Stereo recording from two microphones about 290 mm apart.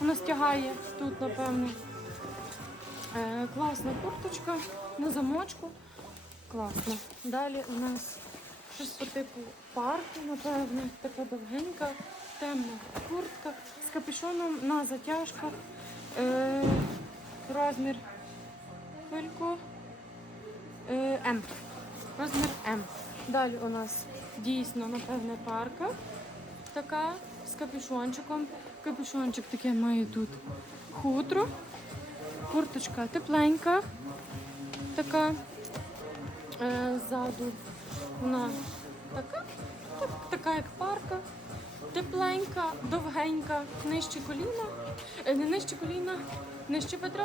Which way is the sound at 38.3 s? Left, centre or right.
Centre.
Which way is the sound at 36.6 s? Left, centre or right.
Centre.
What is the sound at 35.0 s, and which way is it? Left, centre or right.
A woman's voice, centre.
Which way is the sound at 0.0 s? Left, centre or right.
Centre.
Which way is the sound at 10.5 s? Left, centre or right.
Centre.